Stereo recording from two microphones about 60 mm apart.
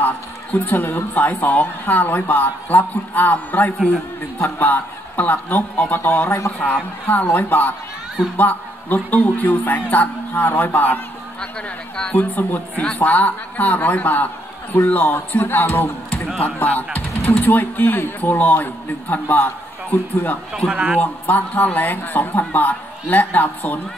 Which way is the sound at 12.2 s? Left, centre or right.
Left.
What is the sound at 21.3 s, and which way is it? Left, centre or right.
A woman's voice, left.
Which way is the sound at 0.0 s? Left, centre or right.
Left.